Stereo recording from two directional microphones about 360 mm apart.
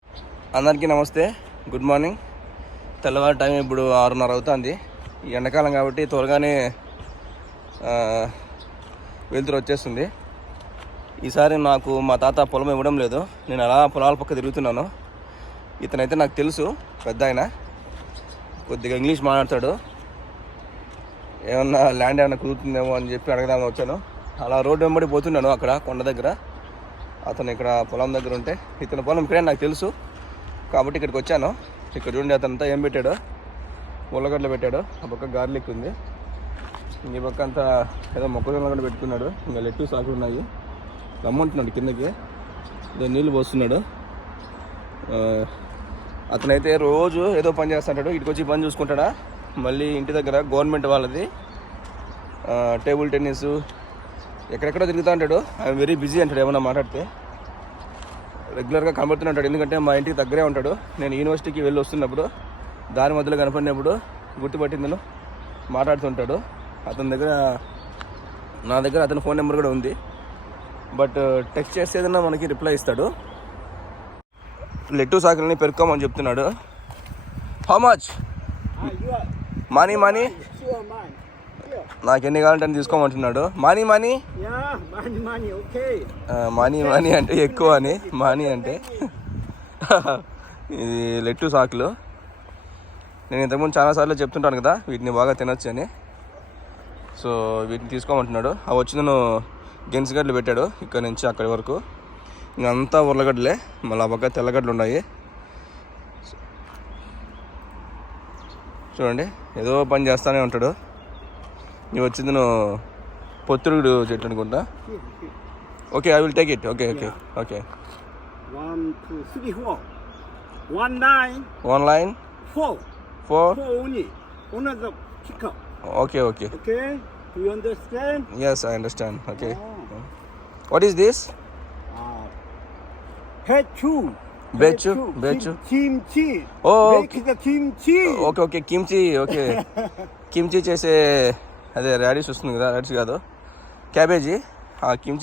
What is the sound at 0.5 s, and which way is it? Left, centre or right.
Speech, centre.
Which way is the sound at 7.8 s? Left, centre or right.
Centre.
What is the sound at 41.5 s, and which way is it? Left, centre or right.
Speech, centre.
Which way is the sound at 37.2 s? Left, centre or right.
Centre.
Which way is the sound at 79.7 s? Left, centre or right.
Centre.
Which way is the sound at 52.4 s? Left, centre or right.
Centre.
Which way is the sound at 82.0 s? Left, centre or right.
Centre.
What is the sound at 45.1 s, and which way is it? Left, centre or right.
Speech, centre.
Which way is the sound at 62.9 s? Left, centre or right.
Centre.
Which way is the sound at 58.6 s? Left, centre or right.
Centre.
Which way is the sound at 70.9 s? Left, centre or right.
Centre.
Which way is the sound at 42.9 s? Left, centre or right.
Centre.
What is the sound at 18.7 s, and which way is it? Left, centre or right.
Speech, centre.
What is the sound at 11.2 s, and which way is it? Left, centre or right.
Speech, centre.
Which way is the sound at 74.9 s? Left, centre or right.
Centre.